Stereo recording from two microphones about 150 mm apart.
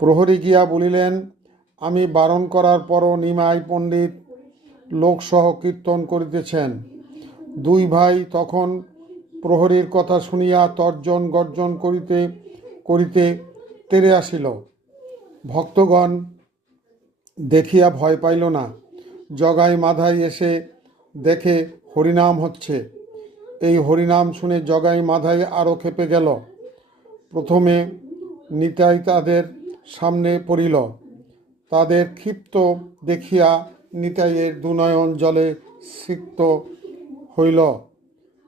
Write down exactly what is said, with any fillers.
প্রহরী গিয়া বলিলেন, আমি বারণ করার পরও নিমাই পণ্ডিত লোকসহ কীর্তন করিতেছেন। দুই ভাই তখন প্রহরীর কথা শুনিয়া তর্জন গর্জন করিতে করিতে তেরে আসিল। ভক্তগণ দেখিয়া ভয় পাইল না। জগাই মাধাই এসে দেখে হরিনাম হচ্ছে। এই হরিনাম শুনে জগাই মাধাই আরও খেপে গেল। প্রথমে নিতাই তাদের সামনে পড়িল। তাদের ক্ষিপ্ত দেখিয়া নিতাইয়ের দুনয়ন জলে সিক্ত হইল।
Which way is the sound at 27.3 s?
35° right (ahead or behind).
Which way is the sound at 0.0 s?
35° right (ahead or behind).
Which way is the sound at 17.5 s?
35° right (ahead or behind).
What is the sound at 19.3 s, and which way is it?
Speech, 35° right (ahead or behind).